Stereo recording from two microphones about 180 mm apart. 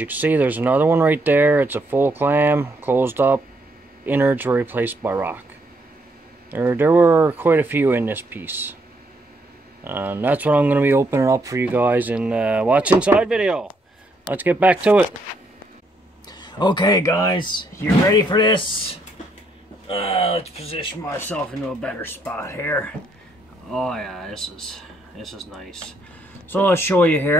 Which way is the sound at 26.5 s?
10° left (ahead or behind).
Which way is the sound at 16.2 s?
25° left (ahead or behind).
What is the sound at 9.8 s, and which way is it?
Speech, 10° right (ahead or behind).